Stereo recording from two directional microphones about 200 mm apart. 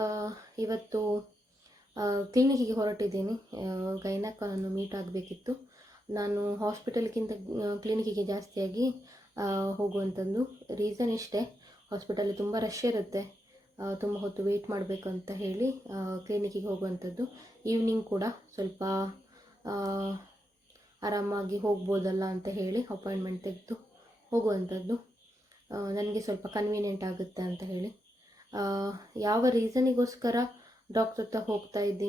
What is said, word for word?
ಇವತ್ತು ಕ್ಲಿನಿಕ್ಕಿಗೆ ಹೊರಟಿದ್ದೀನಿ. ಗೈನಕನ್ನು ಮೀಟ್ ಆಗಬೇಕಿತ್ತು. ನಾನು ಹಾಸ್ಪಿಟಲ್ಗಿಂತ ಕ್ಲಿನಿಕ್ಕಿಗೆ ಜಾಸ್ತಿಯಾಗಿ ಹೋಗುವಂಥದ್ದು. ರೀಸನ್ ಇಷ್ಟೇ, ಹಾಸ್ಪಿಟಲ್ ತುಂಬ ರಶ್ ಇರುತ್ತೆ, ತುಂಬ ಹೊತ್ತು ವೆಯ್ಟ್ ಮಾಡಬೇಕಂತ ಹೇಳಿ ಕ್ಲಿನಿಕ್ಕಿಗೆ ಹೋಗುವಂಥದ್ದು. ಈವ್ನಿಂಗ್ ಕೂಡ ಸ್ವಲ್ಪ ಆರಾಮಾಗಿ ಹೋಗ್ಬೋದಲ್ಲ ಅಂತ ಹೇಳಿ ಅಪಾಯಿಂಟ್ಮೆಂಟ್ ತೆಗೆದು ಹೋಗುವಂಥದ್ದು. ನನಗೆ ಸ್ವಲ್ಪ ಕನ್ವೀನಿಯೆಂಟ್ ಆಗುತ್ತೆ ಅಂತ ಹೇಳಿ. ಯಾವ ರೀಸನಿಗೋಸ್ಕರ ಡಾಕ್ಟರ್ ಹತ್ರ ಹೋಗ್ತಾ ಇದ್ದೀನಿ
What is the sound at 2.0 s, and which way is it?
Speech, 15° right (ahead or behind).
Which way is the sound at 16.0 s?
15° right (ahead or behind).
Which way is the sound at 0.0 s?
15° right (ahead or behind).